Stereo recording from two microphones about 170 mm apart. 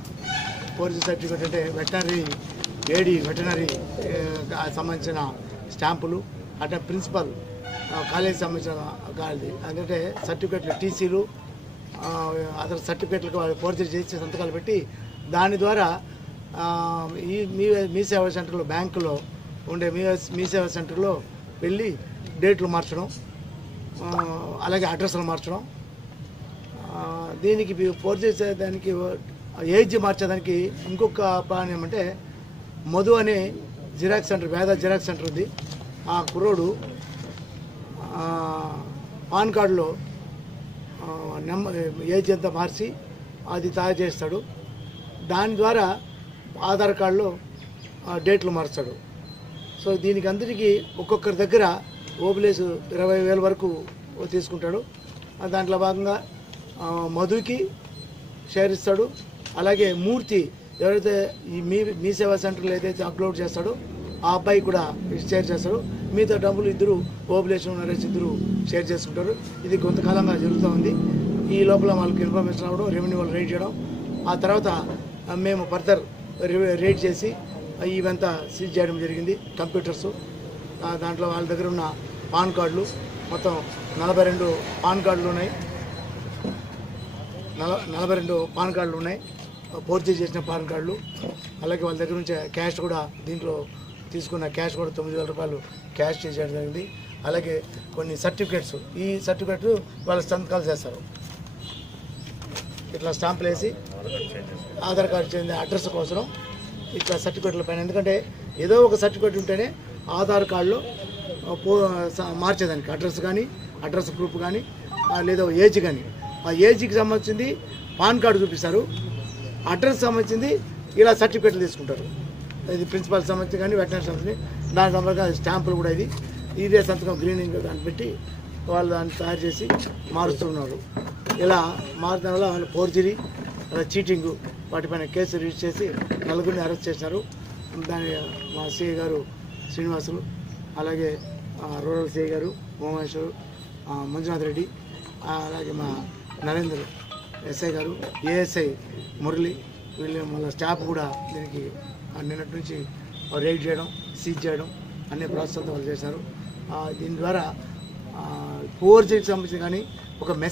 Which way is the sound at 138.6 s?
5° right (ahead or behind).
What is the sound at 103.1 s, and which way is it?
Speech, 5° right (ahead or behind).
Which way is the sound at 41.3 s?
5° right (ahead or behind).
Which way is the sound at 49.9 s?
5° right (ahead or behind).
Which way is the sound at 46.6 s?
5° right (ahead or behind).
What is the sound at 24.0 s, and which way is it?
Speech, 5° right (ahead or behind).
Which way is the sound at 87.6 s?
Centre (ahead or behind).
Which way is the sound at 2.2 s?
30° right (ahead or behind).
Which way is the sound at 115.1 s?
5° right (ahead or behind).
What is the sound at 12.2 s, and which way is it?
A man's voice, 5° right (ahead or behind).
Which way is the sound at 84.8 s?
5° right (ahead or behind).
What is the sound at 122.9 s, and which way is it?
Speech, 5° right (ahead or behind).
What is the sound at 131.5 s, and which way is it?
Speech, 5° right (ahead or behind).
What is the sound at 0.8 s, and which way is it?
A man's voice, 5° right (ahead or behind).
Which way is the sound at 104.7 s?
Centre (ahead or behind).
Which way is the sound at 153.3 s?
5° right (ahead or behind).